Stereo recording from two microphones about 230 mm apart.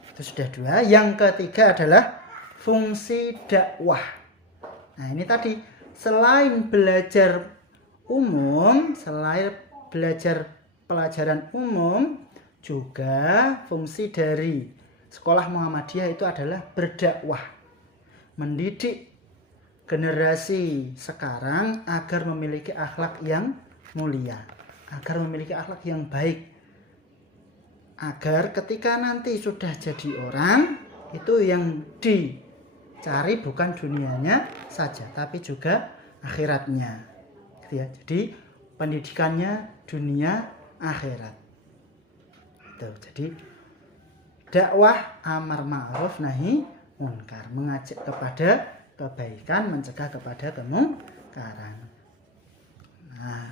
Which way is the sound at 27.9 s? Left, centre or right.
Left.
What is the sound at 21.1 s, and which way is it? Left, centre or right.
Speech, left.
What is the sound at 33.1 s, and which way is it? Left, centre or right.
A woman's voice, left.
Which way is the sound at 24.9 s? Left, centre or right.
Left.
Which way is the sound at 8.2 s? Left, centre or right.
Left.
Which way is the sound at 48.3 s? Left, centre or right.
Left.